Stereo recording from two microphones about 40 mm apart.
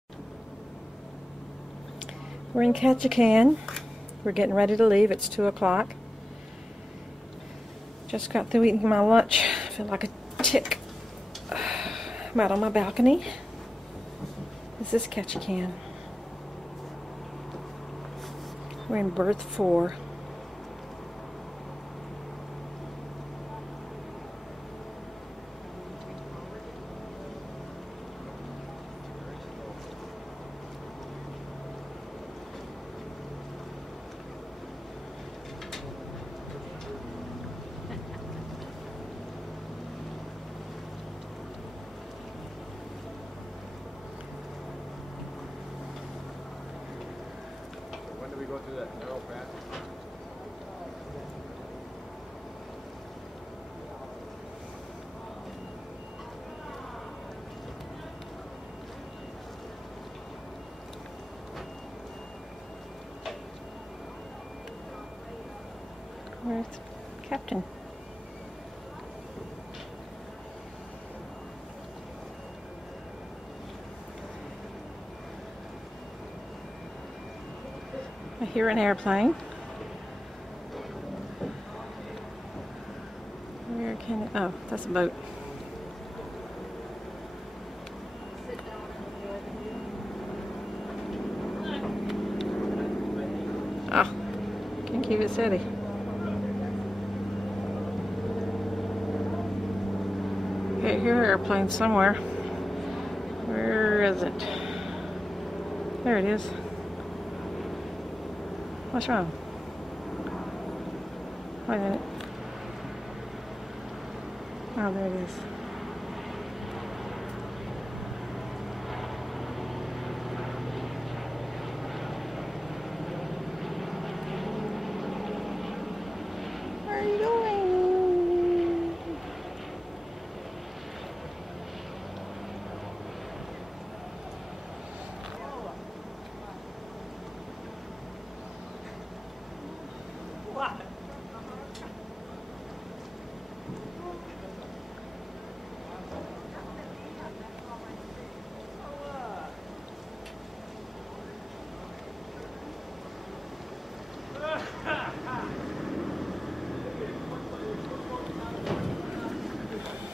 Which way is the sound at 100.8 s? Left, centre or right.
Centre.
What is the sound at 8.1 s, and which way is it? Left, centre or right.
Speech, centre.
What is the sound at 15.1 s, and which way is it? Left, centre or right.
Speech, centre.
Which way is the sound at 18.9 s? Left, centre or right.
Right.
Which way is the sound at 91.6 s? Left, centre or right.
Centre.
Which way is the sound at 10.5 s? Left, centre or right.
Centre.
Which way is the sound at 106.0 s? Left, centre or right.
Centre.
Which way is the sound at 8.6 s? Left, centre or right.
Right.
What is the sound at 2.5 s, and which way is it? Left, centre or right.
Speech, right.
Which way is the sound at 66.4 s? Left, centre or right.
Centre.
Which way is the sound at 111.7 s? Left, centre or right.
Right.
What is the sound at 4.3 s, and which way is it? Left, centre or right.
A woman's voice, centre.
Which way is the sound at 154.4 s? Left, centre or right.
Centre.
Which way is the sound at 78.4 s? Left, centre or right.
Centre.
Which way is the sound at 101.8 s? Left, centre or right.
Centre.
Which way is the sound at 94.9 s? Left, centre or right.
Centre.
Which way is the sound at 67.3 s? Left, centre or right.
Right.